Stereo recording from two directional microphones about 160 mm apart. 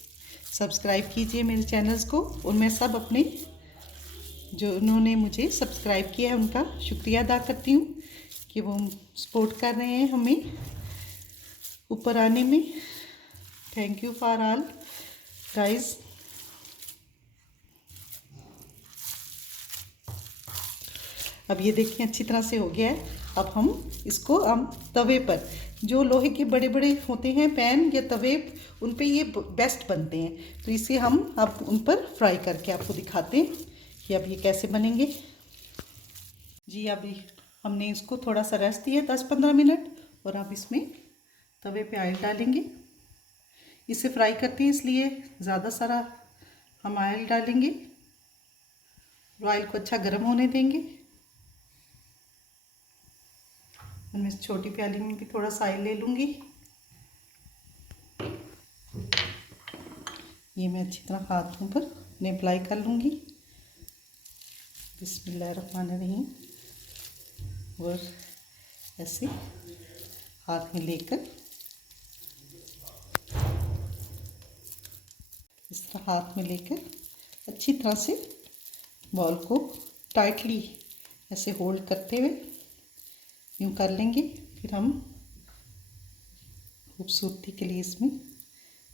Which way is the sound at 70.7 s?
5° left (ahead or behind).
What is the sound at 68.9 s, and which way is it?
Speech, 45° left (ahead or behind).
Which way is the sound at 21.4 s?
45° left (ahead or behind).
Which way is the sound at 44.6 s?
70° left (ahead or behind).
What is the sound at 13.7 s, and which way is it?
Speech, 45° left (ahead or behind).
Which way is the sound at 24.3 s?
35° left (ahead or behind).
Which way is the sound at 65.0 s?
35° left (ahead or behind).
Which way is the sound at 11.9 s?
35° left (ahead or behind).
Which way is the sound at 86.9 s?
40° left (ahead or behind).